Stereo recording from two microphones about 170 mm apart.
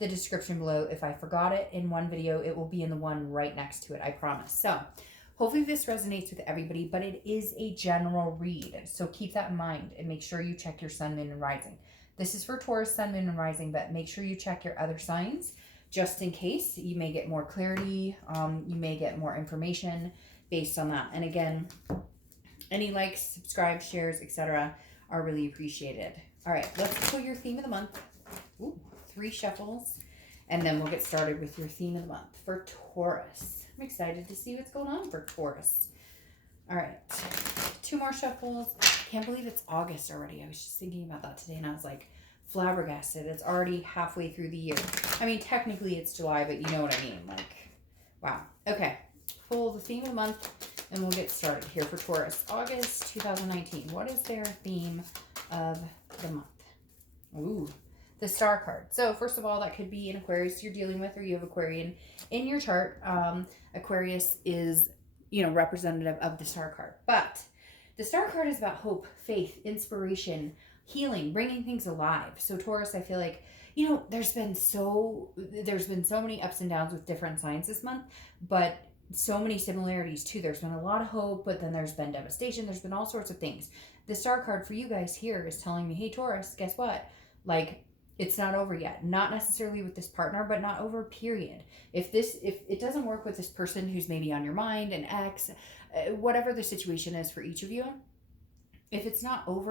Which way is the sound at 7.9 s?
20° left (ahead or behind).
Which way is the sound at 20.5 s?
45° left (ahead or behind).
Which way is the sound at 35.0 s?
35° left (ahead or behind).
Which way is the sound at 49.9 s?
40° left (ahead or behind).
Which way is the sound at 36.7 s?
45° left (ahead or behind).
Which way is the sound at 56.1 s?
20° left (ahead or behind).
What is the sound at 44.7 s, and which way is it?
Speech, 15° left (ahead or behind).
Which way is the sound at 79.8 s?
35° left (ahead or behind).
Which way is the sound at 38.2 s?
40° left (ahead or behind).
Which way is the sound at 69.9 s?
35° left (ahead or behind).